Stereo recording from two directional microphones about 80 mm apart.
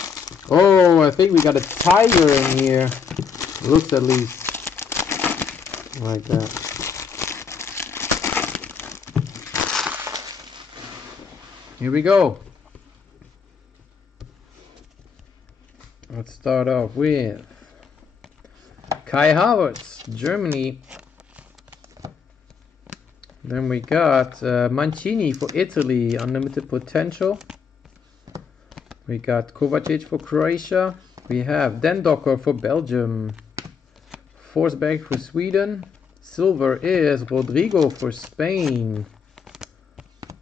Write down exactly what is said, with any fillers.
Oh, I think we got a tiger in here. Looks at least like that. Here we go. Let's start off with Kai Havertz, Germany. Then we got uh, Mancini for Italy, unlimited potential. We got Kovacic for Croatia. We have Den Docker for Belgium. Forsberg for Sweden. Silver is Rodrigo for Spain.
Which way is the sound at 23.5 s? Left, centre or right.
Centre.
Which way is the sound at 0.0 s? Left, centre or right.
Left.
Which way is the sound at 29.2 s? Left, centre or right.
Centre.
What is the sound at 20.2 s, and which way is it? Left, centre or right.
Speech, centre.